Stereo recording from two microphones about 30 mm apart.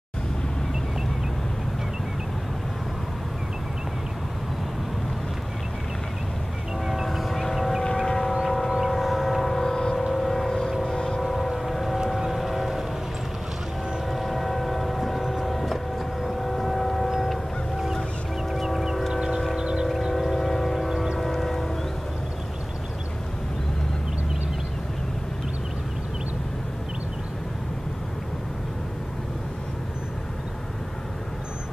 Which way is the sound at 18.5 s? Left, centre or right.
Centre.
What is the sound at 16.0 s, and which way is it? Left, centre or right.
Vehicle, centre.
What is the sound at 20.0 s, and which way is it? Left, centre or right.
Train, centre.